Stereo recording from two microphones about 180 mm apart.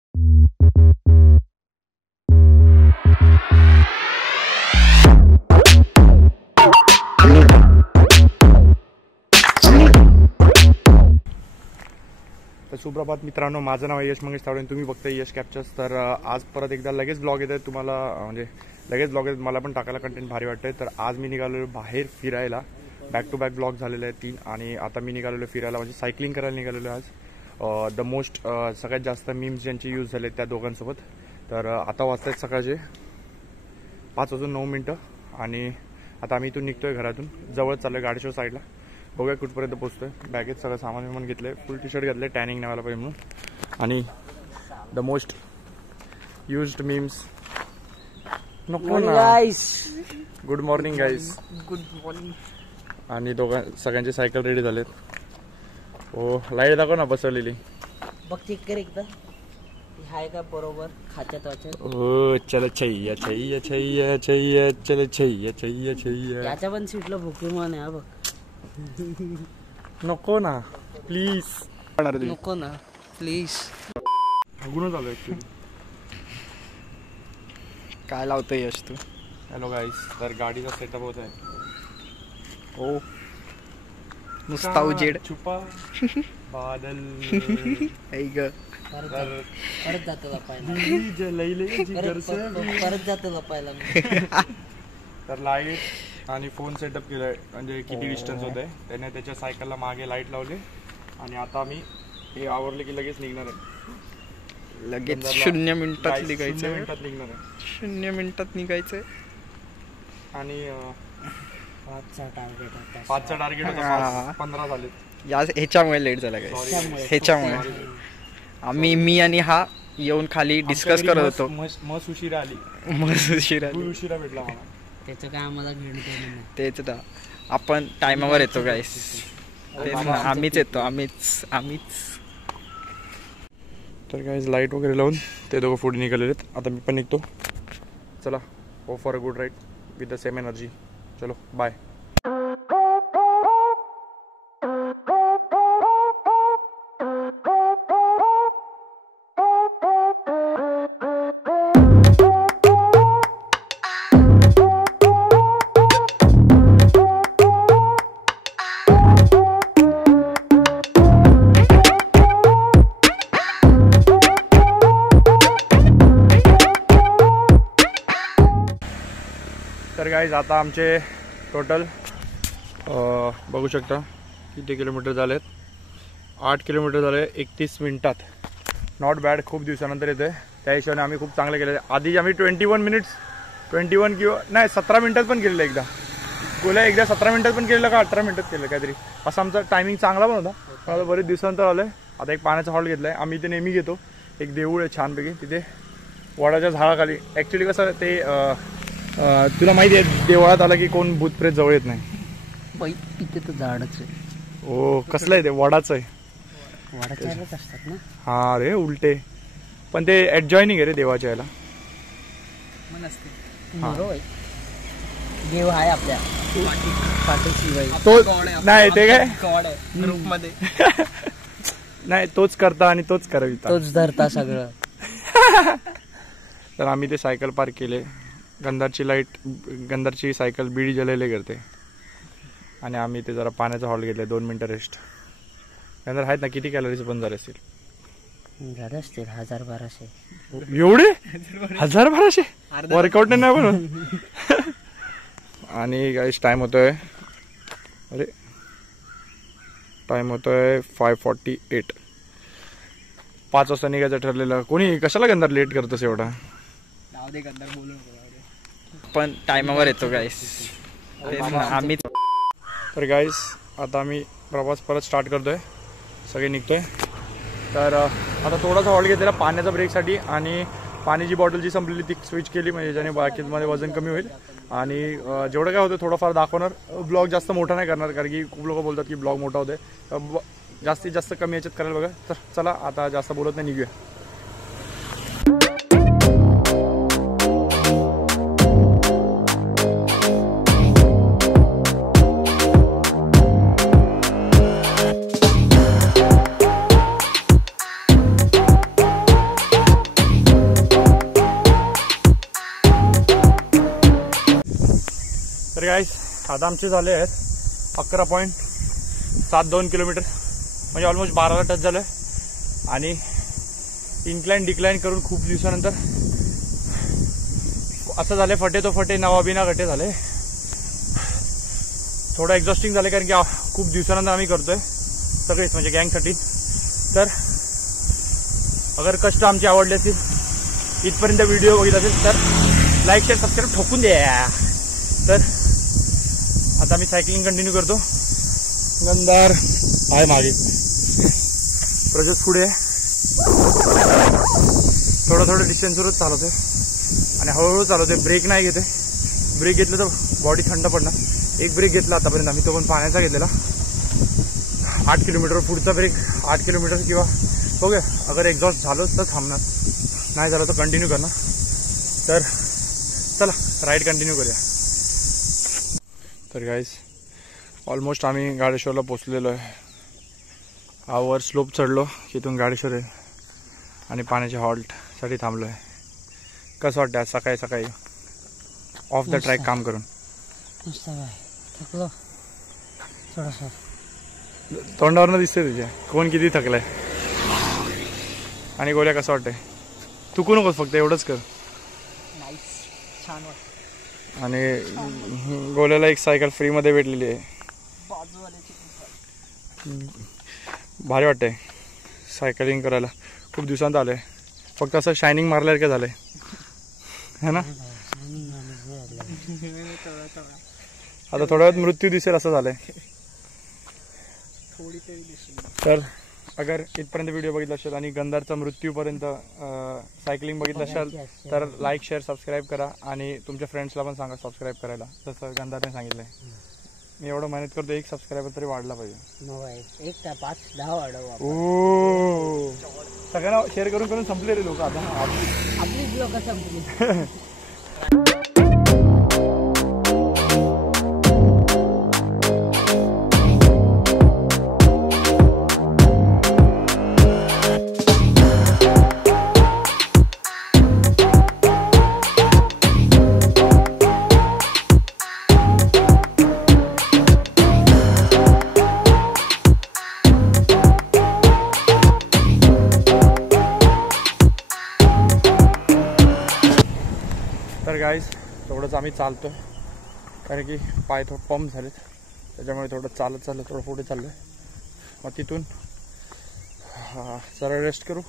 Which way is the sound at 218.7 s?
10° right (ahead or behind).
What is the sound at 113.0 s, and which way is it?
Speech, 5° right (ahead or behind).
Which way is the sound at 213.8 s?
5° left (ahead or behind).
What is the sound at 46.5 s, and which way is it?
Speech, 10° right (ahead or behind).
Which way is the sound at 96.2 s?
20° right (ahead or behind).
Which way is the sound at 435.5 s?
65° right (ahead or behind).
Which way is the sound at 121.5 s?
25° right (ahead or behind).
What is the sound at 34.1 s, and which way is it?
Speech, 15° right (ahead or behind).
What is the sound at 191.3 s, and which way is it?
Speech, 10° right (ahead or behind).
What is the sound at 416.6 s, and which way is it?
Speech, 5° right (ahead or behind).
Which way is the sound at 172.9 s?
15° right (ahead or behind).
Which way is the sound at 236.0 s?
10° right (ahead or behind).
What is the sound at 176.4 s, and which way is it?
Speech, 5° right (ahead or behind).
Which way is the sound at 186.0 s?
75° right (ahead or behind).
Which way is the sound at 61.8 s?
30° right (ahead or behind).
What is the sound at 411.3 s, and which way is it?
Speech, 10° right (ahead or behind).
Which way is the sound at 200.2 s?
20° right (ahead or behind).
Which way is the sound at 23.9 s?
15° right (ahead or behind).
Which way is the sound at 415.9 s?
55° right (ahead or behind).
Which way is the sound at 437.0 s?
15° left (ahead or behind).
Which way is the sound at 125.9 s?
Centre (ahead or behind).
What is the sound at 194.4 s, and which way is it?
Speech, 10° right (ahead or behind).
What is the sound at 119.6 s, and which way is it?
A man's voice, 5° right (ahead or behind).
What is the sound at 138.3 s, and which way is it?
A man's voice, 10° right (ahead or behind).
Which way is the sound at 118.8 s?
10° right (ahead or behind).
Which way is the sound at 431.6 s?
5° right (ahead or behind).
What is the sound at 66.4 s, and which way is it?
Speech, 5° left (ahead or behind).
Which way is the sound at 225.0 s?
10° right (ahead or behind).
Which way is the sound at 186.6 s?
Centre (ahead or behind).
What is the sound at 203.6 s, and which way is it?
Speech, 10° right (ahead or behind).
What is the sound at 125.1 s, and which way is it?
Speech, 70° right (ahead or behind).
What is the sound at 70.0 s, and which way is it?
Speech, 25° right (ahead or behind).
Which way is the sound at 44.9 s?
15° right (ahead or behind).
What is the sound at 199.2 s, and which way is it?
Speech, 65° right (ahead or behind).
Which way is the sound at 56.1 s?
25° right (ahead or behind).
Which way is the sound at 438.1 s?
Centre (ahead or behind).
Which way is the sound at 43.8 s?
25° right (ahead or behind).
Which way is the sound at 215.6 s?
25° left (ahead or behind).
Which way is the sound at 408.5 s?
5° left (ahead or behind).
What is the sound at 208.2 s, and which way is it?
Speech, 10° right (ahead or behind).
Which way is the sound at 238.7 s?
5° right (ahead or behind).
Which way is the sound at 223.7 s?
10° left (ahead or behind).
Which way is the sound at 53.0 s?
25° right (ahead or behind).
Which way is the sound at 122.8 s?
5° right (ahead or behind).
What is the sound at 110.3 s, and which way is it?
Speech, 10° right (ahead or behind).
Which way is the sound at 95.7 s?
5° right (ahead or behind).